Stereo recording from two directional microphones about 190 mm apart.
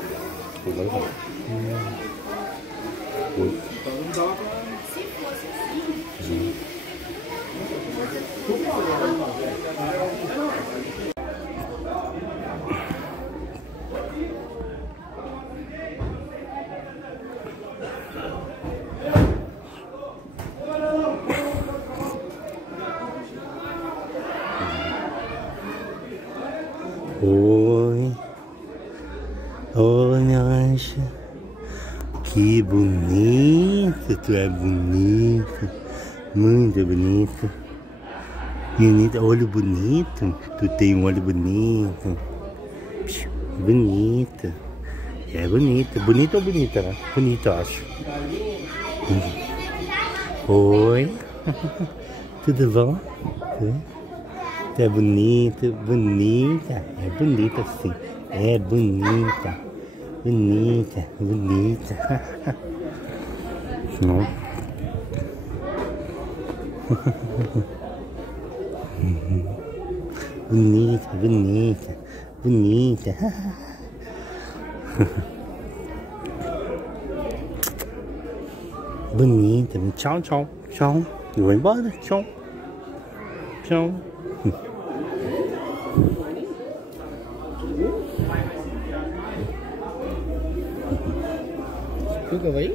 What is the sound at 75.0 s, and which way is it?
Speech, 10° right (ahead or behind).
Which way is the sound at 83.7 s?
5° right (ahead or behind).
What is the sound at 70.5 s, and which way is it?
Speech, 25° right (ahead or behind).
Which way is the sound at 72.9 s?
15° right (ahead or behind).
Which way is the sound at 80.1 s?
5° right (ahead or behind).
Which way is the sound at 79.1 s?
25° right (ahead or behind).